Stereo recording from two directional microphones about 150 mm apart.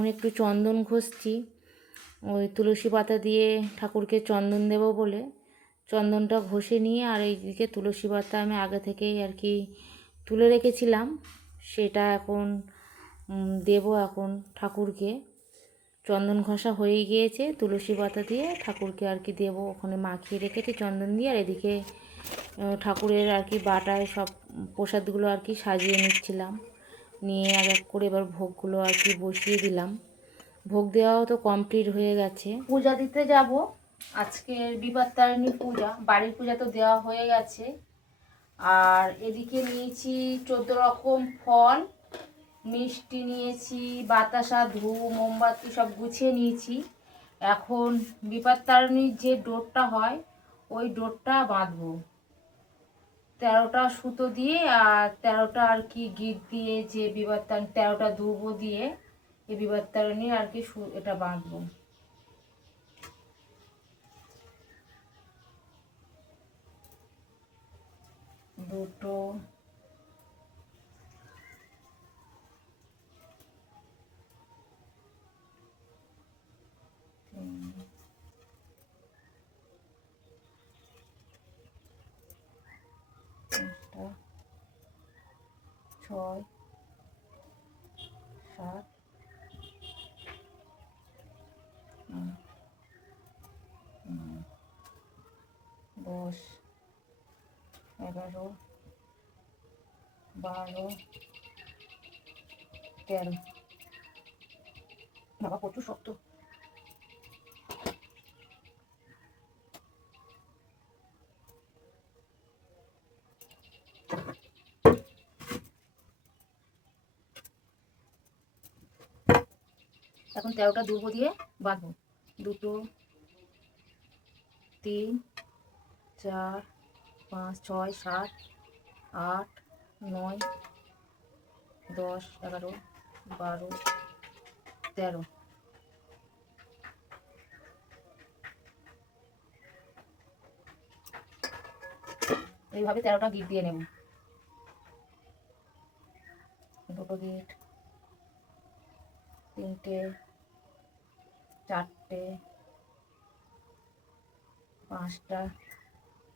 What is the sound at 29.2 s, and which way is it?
Speech, 15° right (ahead or behind).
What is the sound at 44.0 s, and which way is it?
A woman's voice, 15° left (ahead or behind).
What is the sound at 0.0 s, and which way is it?
Speech, 15° right (ahead or behind).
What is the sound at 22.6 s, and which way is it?
Speech, 15° right (ahead or behind).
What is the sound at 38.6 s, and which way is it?
A woman's voice, 10° left (ahead or behind).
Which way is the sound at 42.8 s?
20° left (ahead or behind).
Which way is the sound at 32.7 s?
15° left (ahead or behind).